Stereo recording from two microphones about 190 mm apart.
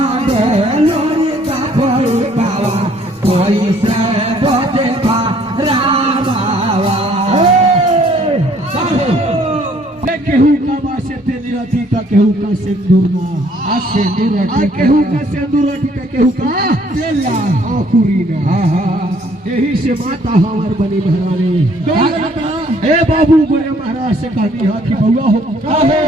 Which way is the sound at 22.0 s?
35° right (ahead or behind).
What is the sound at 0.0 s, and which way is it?
Music, 30° right (ahead or behind).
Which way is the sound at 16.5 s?
50° right (ahead or behind).